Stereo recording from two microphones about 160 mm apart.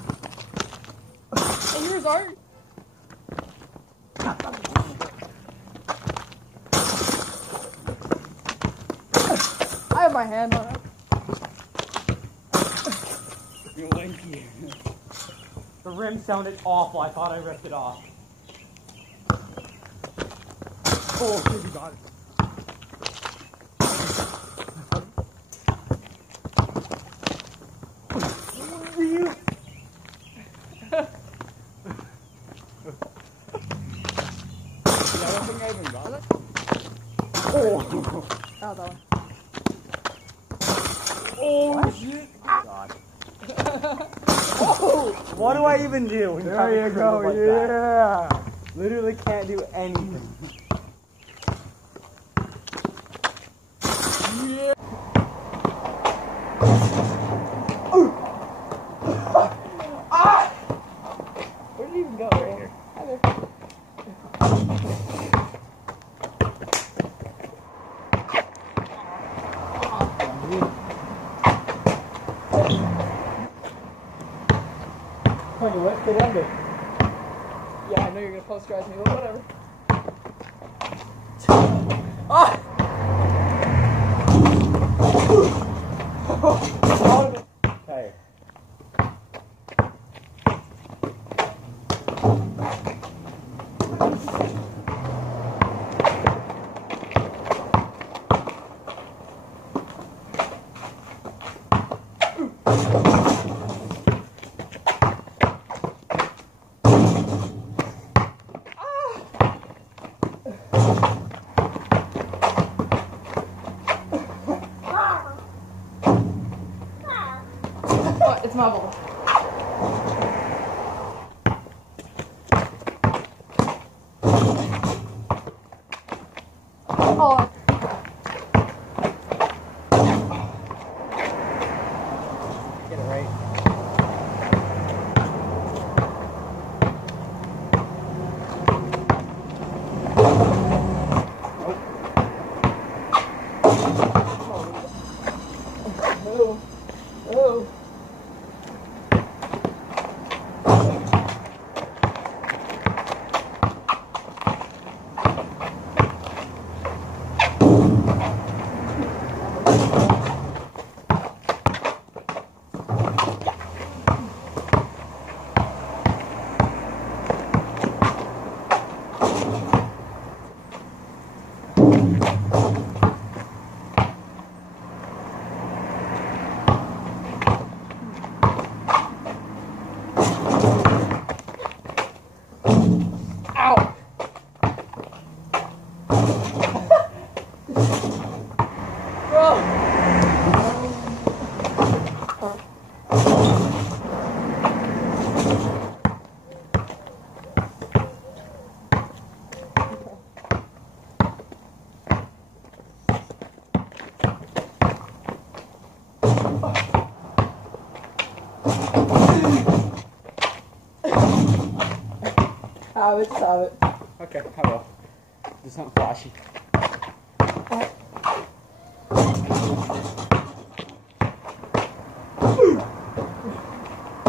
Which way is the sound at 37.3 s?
15° right (ahead or behind).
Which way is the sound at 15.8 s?
25° right (ahead or behind).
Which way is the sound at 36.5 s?
5° right (ahead or behind).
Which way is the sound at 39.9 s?
10° right (ahead or behind).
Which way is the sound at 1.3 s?
15° right (ahead or behind).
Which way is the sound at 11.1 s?
20° left (ahead or behind).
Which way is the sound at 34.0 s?
Centre (ahead or behind).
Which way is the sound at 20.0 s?
10° right (ahead or behind).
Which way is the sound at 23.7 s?
15° right (ahead or behind).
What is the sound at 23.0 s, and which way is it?
Walk, centre (ahead or behind).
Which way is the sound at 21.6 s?
15° right (ahead or behind).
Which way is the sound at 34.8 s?
15° right (ahead or behind).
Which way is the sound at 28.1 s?
15° right (ahead or behind).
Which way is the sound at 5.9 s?
20° right (ahead or behind).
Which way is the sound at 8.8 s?
15° right (ahead or behind).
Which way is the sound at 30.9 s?
5° left (ahead or behind).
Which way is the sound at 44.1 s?
15° right (ahead or behind).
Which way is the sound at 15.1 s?
20° right (ahead or behind).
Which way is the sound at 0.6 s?
Centre (ahead or behind).